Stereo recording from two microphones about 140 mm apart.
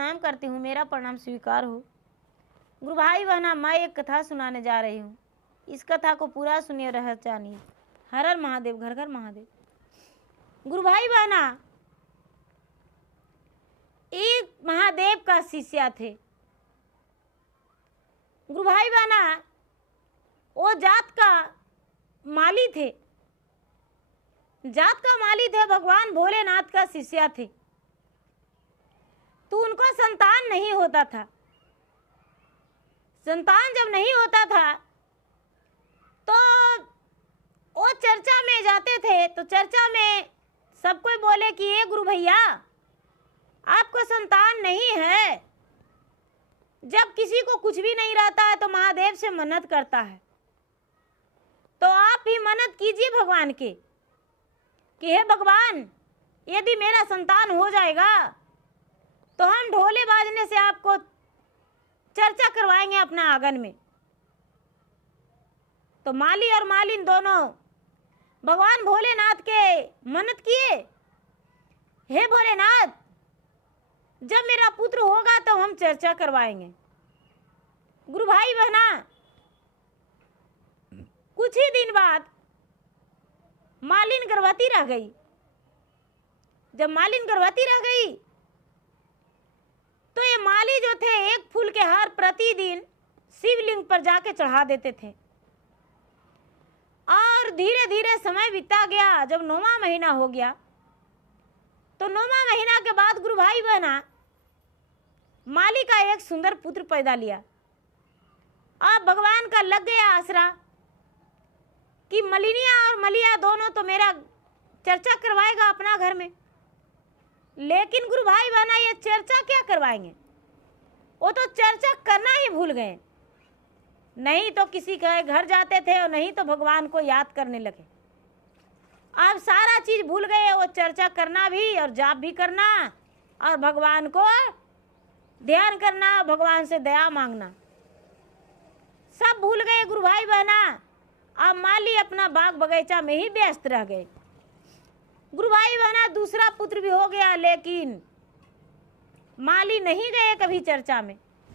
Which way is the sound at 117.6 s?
70° right (ahead or behind).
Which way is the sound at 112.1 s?
70° right (ahead or behind).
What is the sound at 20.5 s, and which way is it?
A woman's voice, 70° right (ahead or behind).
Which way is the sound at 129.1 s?
70° right (ahead or behind).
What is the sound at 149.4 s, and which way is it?
A woman's voice, 70° right (ahead or behind).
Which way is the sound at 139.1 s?
65° right (ahead or behind).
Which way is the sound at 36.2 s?
65° right (ahead or behind).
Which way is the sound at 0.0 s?
90° right.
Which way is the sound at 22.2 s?
65° right (ahead or behind).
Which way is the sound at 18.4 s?
70° right (ahead or behind).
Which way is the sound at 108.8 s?
65° right (ahead or behind).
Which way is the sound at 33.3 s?
70° right (ahead or behind).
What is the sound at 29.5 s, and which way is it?
A woman's voice, 65° right (ahead or behind).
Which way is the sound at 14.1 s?
65° right (ahead or behind).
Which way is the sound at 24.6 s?
65° right (ahead or behind).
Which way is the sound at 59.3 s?
70° right (ahead or behind).